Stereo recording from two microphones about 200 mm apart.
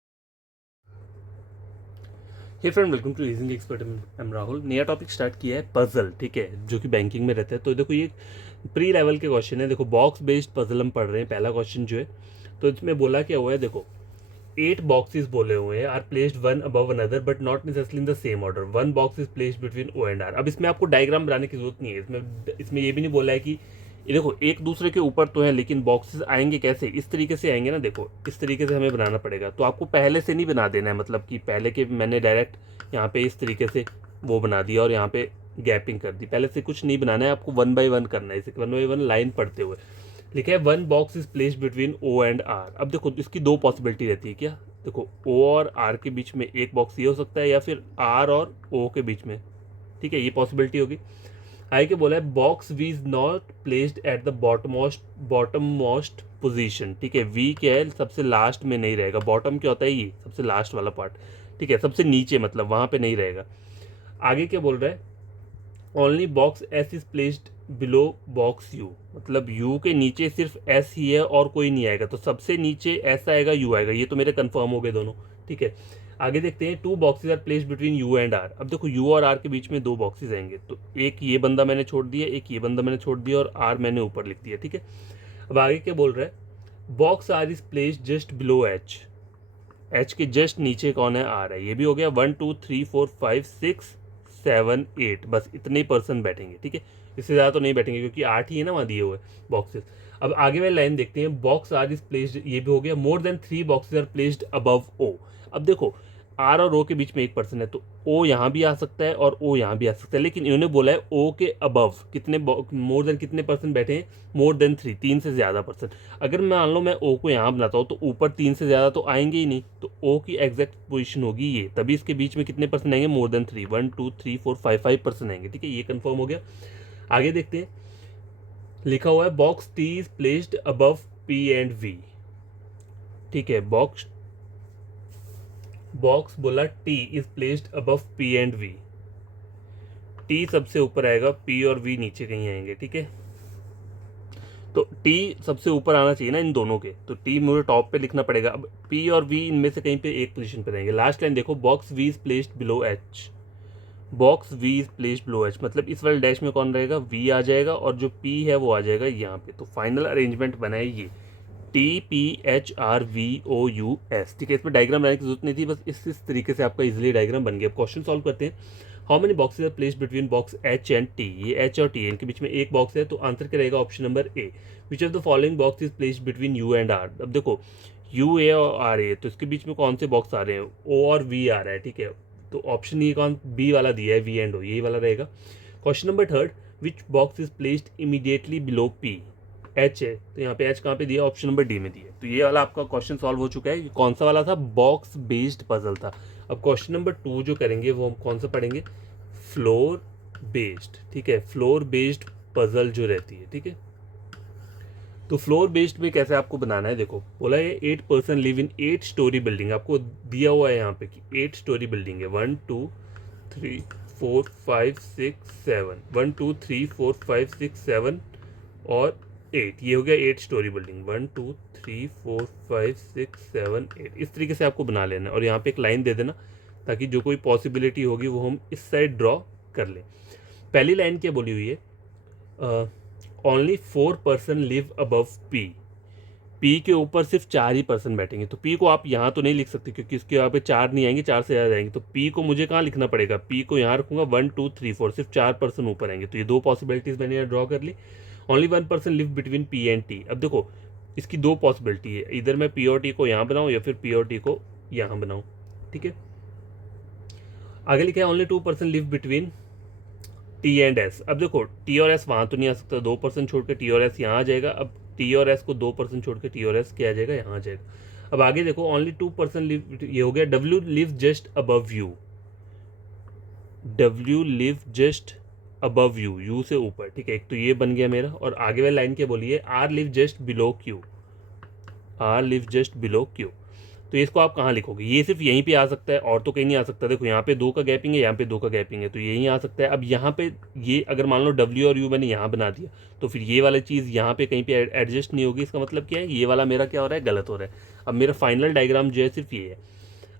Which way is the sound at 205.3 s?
50° right (ahead or behind).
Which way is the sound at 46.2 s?
30° right (ahead or behind).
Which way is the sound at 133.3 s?
30° right (ahead or behind).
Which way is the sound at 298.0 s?
25° right (ahead or behind).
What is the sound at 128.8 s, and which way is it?
Speech, 50° right (ahead or behind).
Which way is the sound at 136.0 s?
55° right (ahead or behind).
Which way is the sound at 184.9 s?
40° right (ahead or behind).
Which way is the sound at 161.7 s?
25° right (ahead or behind).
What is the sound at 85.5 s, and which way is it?
Speech, 45° right (ahead or behind).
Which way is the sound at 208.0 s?
40° right (ahead or behind).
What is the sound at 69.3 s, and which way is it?
A man's voice, 30° right (ahead or behind).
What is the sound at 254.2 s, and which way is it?
Speech, 40° right (ahead or behind).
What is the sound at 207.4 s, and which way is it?
Speech, 45° right (ahead or behind).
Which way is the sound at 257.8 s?
45° right (ahead or behind).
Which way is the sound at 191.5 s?
15° right (ahead or behind).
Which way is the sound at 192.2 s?
10° left (ahead or behind).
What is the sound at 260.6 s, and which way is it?
Speech, 40° right (ahead or behind).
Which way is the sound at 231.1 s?
45° right (ahead or behind).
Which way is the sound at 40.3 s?
50° right (ahead or behind).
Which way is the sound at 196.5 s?
50° right (ahead or behind).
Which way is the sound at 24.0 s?
35° right (ahead or behind).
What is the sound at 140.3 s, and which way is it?
Speech, 40° right (ahead or behind).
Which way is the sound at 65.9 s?
45° right (ahead or behind).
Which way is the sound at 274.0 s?
35° right (ahead or behind).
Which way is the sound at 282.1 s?
35° right (ahead or behind).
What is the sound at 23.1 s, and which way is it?
Speech, 45° right (ahead or behind).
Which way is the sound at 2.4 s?
20° right (ahead or behind).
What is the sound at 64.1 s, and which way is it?
Speech, 40° right (ahead or behind).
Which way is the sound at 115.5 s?
30° right (ahead or behind).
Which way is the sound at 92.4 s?
30° right (ahead or behind).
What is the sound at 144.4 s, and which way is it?
Speech, 25° right (ahead or behind).